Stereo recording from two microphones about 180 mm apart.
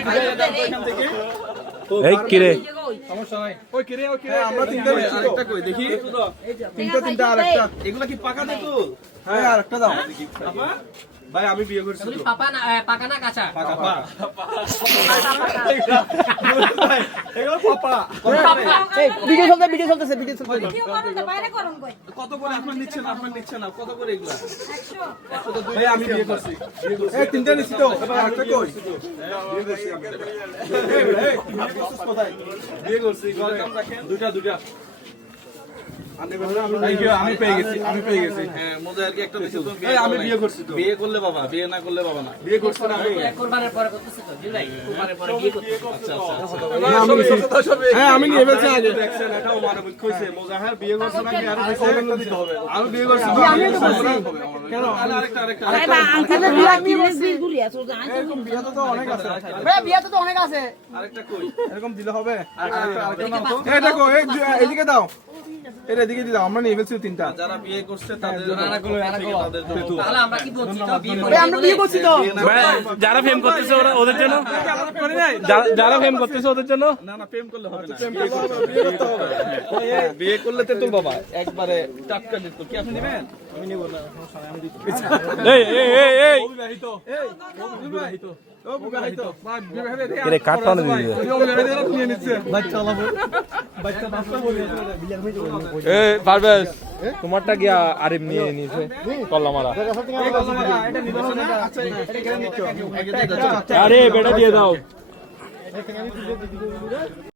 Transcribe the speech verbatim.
এই কিরে সমস্যা নাই ওই কিরে ওই কিরে আমরা তিনটা আরেকটা কই দেখি তিনটা তিনটা আরেকটা এগুলা কি পাকা না তো হ্যাঁ আরেকটা দাও আপা ভাই আমি বিয়ে করছি তো পাকা না পাকা না কাঁচা পাকা পাকা এগুলো পাপা এই ভিডিও চলতে ভিডিও চলতেছে ভিডিও চলতেছে ভিডিও করতে বাইরে করুন কই কত করে আপনারা নিচ্ছেন আপনারা নিচ্ছেন না কত করে এগুলা একশো ভাই আমি বিয়ে করছি বিয়ে করছি এই তিনটা নিছি তো আরেকটা কই বিয়ে করছি আমি এই কোথায় বিয়ে করছি ঘরে কাম রাখেন দুইটা দুইটা আমি পেয়ে গেছি আমি পেয়ে গেছি হ্যাঁ মজা আর কি একটা নিছি তো আমি বিয়ে করছি তো বিয়ে করলে বাবা বিয়ে না করলে বাবা না বিয়ে করছ না আমি কুরবানের পরে করতেছ তো জি ভাই কুরবানের পরে বিয়ে করতেছ আচ্ছা আচ্ছা হ্যাঁ আমি নিয়ে বলছি আগে দেখছেন এটাও মানে কইছে মজাহার বিয়ে করছ না কি আর একটা দিতে হবে আমি বিয়ে করছি আমি তো বলছি কেন আরেকটা আরেকটা আরে ভাই আঙ্কেলের বিয়ে কি বিয়ে ঘুরি আছে এরকম বিয়ে তো অনেক আছে ভাই বিয়ে তো অনেক আছে আরেকটা কই এরকম দিলে হবে আরেকটা আরেকটা নাও তো এটা কই এইদিকে দাও এটা দিকে দিও আমরা নিয়ে ফেলছি তিনটা যারা বিয়ে করছে তাদের আনাগুলো আনাগুলো তাহলে আমরা কি বলছি তো বিয়ে করে আমরা বিয়ে করছি তো যারা প্রেম করতেছে ওরা ওদের জন্য যারা প্রেম করতেছে ওদের জন্য না না প্রেম করলে হবে না প্রেম করলে বিয়ে করতে হবে বিয়ে করলে তেতুল বাবা একবারে টাটকা দিত কি আপনি নেবেন আমি নেব না সমস্যা আমি দিচ্ছি এই এই এই এই বিবাহিত এই বিবাহিত ও বিবাহিত ভাই বিবাহিত এর কাটটা না দিবে ও বিবাহিত নিয়ে নিচ্ছে বাচ্চা লাভ বাচ্চা বাচ্চা বলে এই পারবেশ তোমারটা কি আরিফ নিয়ে নিছে কল্লামারা এটা নিবে না আচ্ছা এটা কেন নিচ্ছ আরে বেটা দিয়ে দাও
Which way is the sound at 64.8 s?
5° left (ahead or behind).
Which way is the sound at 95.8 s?
Centre (ahead or behind).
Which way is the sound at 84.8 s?
10° left (ahead or behind).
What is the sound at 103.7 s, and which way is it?
A man's voice, 45° left (ahead or behind).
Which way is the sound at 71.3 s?
15° right (ahead or behind).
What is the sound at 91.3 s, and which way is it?
A man's voice, 5° right (ahead or behind).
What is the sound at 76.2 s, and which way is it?
Speech, 25° left (ahead or behind).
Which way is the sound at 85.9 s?
Centre (ahead or behind).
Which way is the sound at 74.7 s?
15° right (ahead or behind).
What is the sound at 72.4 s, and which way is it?
A man's voice, 50° right (ahead or behind).